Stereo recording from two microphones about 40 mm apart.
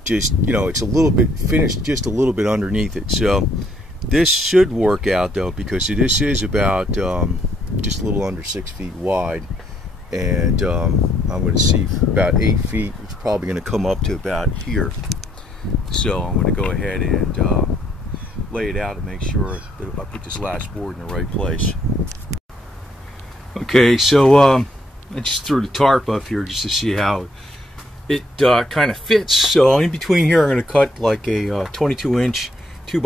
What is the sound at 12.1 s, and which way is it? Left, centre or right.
Speech, right.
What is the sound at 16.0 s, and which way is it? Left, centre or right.
Speech, left.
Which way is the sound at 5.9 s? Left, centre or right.
Right.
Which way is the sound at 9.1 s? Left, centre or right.
Right.